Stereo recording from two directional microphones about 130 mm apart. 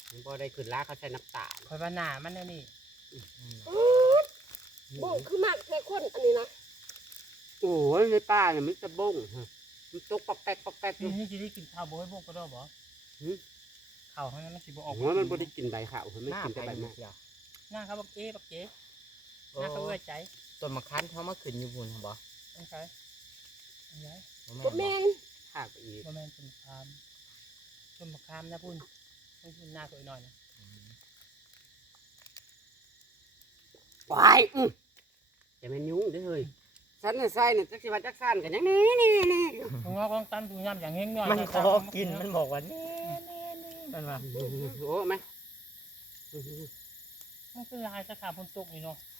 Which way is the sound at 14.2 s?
5° right (ahead or behind).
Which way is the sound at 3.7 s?
35° right (ahead or behind).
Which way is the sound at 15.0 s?
20° right (ahead or behind).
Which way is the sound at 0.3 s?
10° right (ahead or behind).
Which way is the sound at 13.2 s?
20° right (ahead or behind).